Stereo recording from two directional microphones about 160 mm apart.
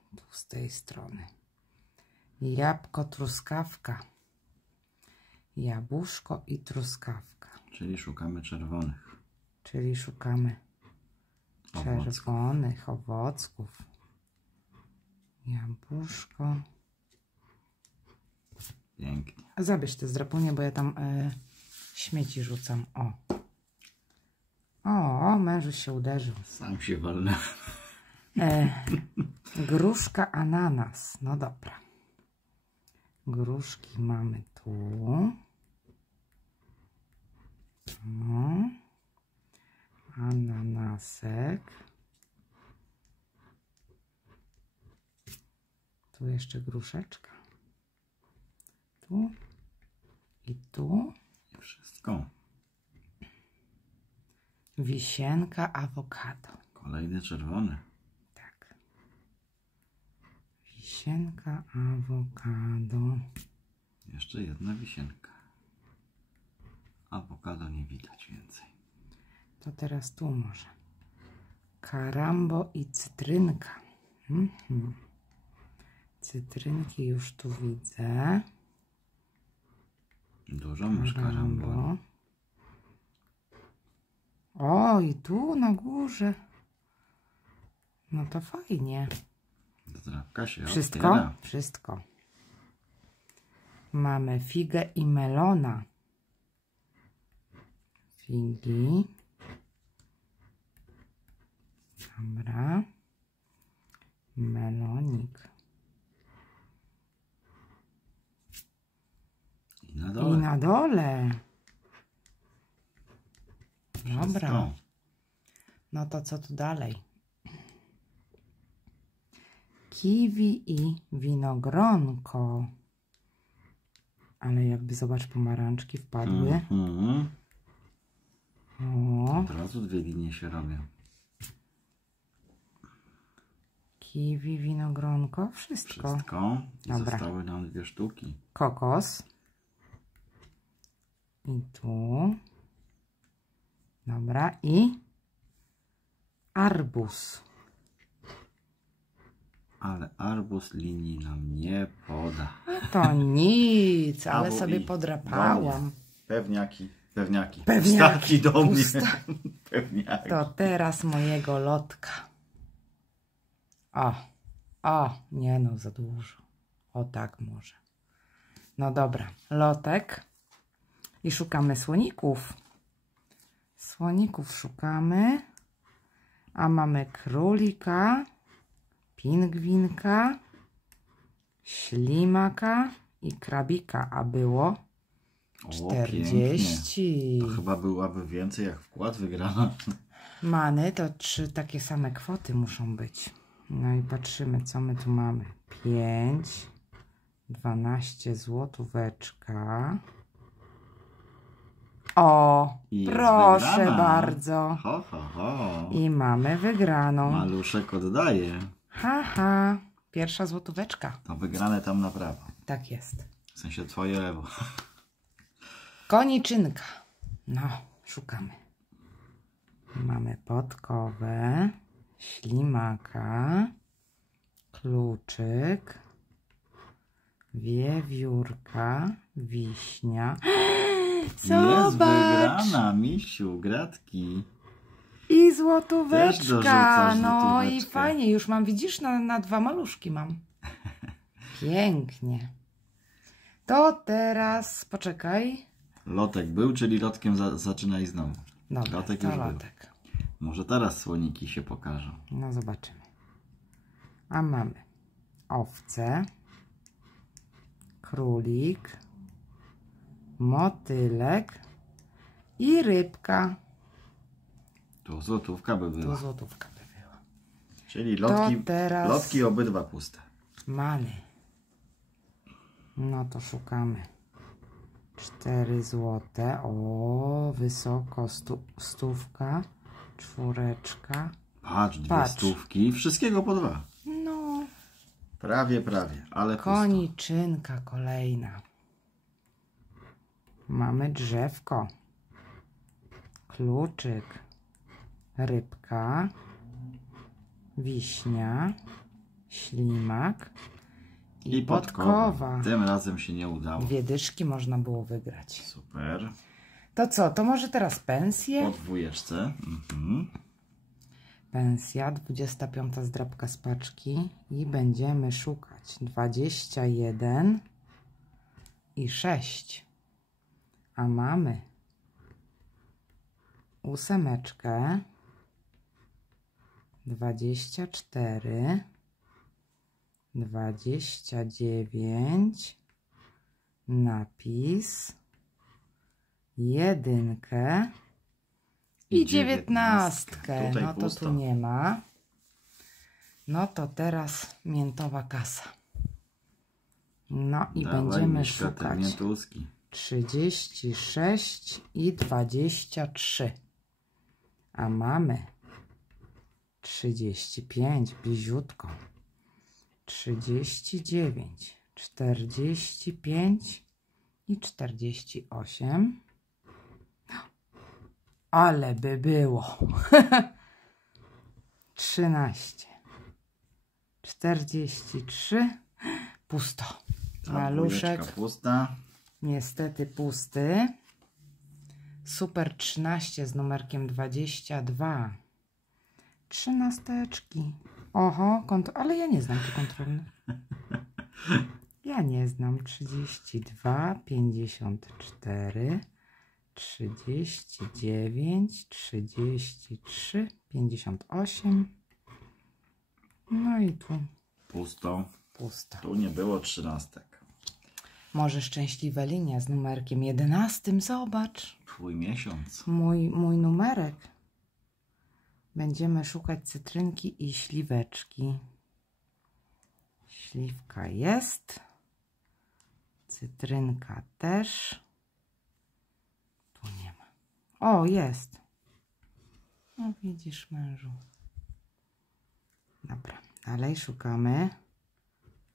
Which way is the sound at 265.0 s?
5° left (ahead or behind).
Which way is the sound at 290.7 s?
20° left (ahead or behind).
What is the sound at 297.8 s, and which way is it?
Speech, 15° left (ahead or behind).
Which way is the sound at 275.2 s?
20° left (ahead or behind).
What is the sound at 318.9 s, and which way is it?
Speech, 10° left (ahead or behind).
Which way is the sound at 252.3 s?
20° left (ahead or behind).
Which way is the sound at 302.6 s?
10° left (ahead or behind).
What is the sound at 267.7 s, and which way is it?
Speech, 5° left (ahead or behind).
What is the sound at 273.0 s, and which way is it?
Speech, 25° left (ahead or behind).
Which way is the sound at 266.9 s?
15° right (ahead or behind).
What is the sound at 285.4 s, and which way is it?
Speech, centre (ahead or behind).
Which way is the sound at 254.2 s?
20° left (ahead or behind).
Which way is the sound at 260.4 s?
20° left (ahead or behind).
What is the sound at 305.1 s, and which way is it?
Speech, 15° right (ahead or behind).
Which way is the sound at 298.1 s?
15° left (ahead or behind).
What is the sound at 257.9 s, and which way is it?
Speech, 20° left (ahead or behind).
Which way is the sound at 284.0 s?
10° right (ahead or behind).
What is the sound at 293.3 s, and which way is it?
Speech, 15° left (ahead or behind).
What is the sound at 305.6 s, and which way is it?
Speech, centre (ahead or behind).